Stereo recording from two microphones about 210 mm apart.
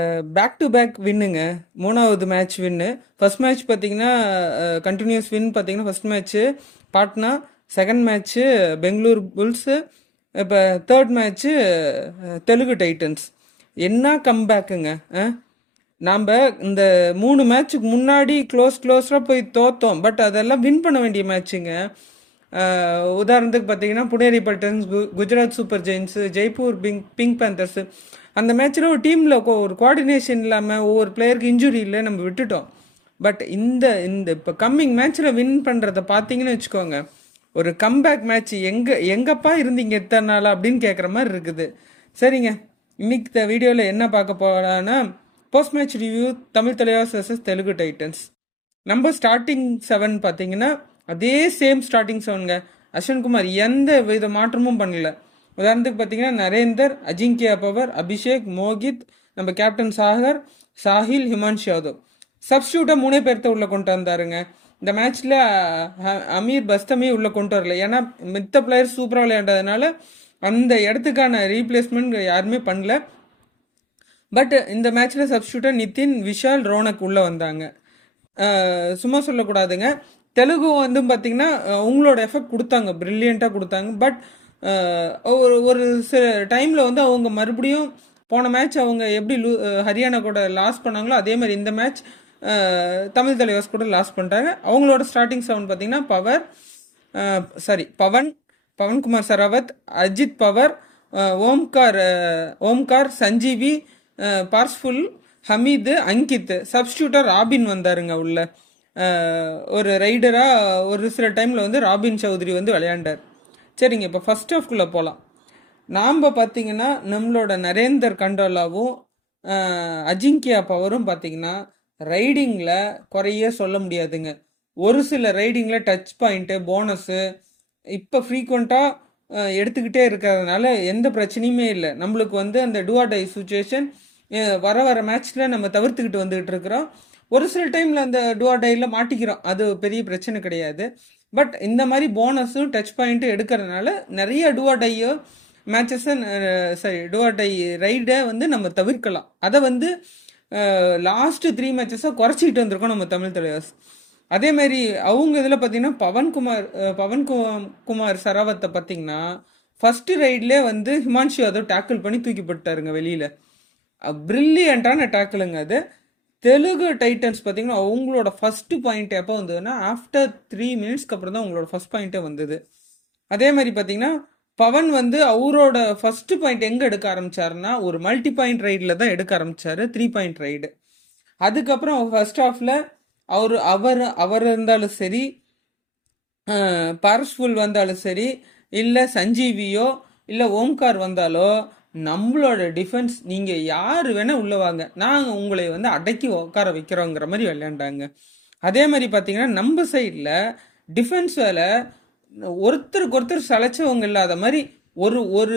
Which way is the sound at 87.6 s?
35° left (ahead or behind).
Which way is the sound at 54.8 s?
60° left (ahead or behind).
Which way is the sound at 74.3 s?
55° left (ahead or behind).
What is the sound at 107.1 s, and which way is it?
Speech, 60° left (ahead or behind).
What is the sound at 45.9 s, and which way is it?
Speech, 30° left (ahead or behind).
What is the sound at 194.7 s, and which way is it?
Speech, 30° left (ahead or behind).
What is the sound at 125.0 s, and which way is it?
Speech, 50° left (ahead or behind).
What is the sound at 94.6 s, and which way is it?
Speech, 35° left (ahead or behind).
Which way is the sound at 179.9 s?
35° left (ahead or behind).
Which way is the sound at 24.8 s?
35° left (ahead or behind).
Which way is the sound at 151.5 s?
55° left (ahead or behind).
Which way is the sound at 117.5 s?
55° left (ahead or behind).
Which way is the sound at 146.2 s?
55° left (ahead or behind).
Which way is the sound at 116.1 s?
25° left (ahead or behind).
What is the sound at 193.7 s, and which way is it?
Speech, 55° left (ahead or behind).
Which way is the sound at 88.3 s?
60° left (ahead or behind).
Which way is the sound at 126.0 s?
30° left (ahead or behind).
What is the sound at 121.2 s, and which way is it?
Speech, 45° left (ahead or behind).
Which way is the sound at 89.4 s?
35° left (ahead or behind).